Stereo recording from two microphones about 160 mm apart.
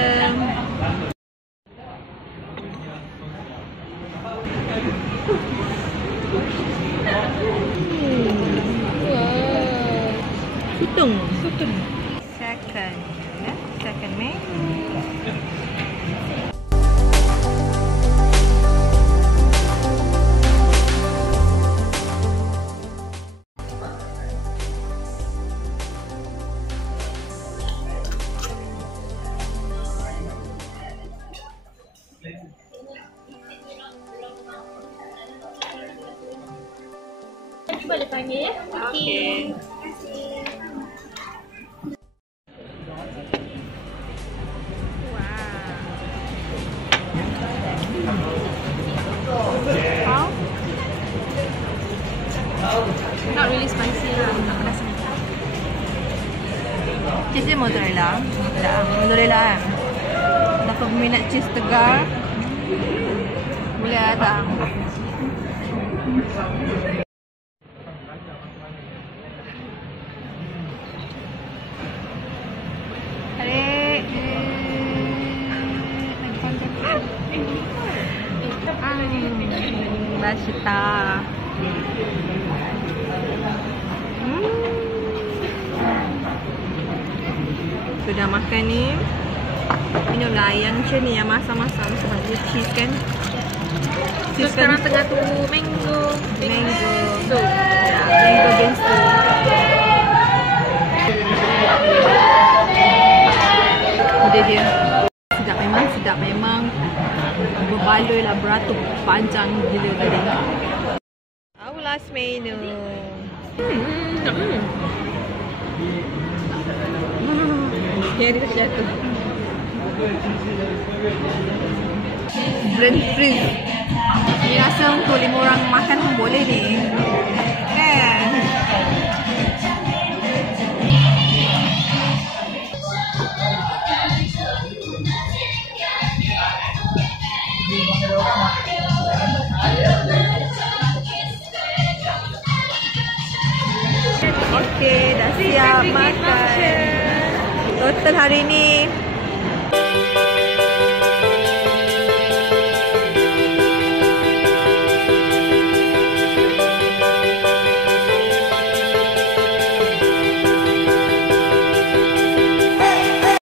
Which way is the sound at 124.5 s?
20° right (ahead or behind).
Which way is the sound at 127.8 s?
15° right (ahead or behind).